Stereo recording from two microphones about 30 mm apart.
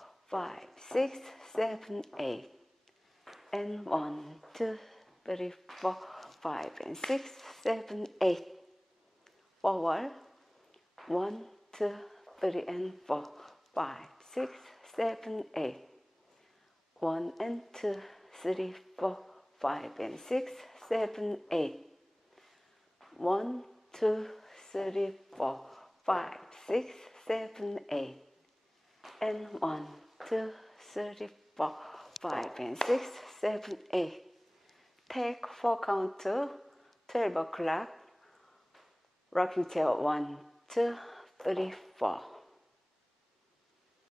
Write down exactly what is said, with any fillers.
five, six, seven, eight. And one, two, three, four, five, and six, seven, eight. Forward. One, two, three, and four, five, six, seven, eight. One and two, three, four, five, and six, seven, eight. One, two, three, four, five, six, seven, eight. And one, two, three, four, five, and six, seven, eight. Take four count to twelve o'clock. Rocking chair one, two, three, four.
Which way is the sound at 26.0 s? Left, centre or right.
Centre.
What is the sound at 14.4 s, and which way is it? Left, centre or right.
A woman's voice, centre.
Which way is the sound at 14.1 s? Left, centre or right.
Centre.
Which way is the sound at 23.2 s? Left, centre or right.
Centre.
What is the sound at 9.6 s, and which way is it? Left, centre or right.
Speech, centre.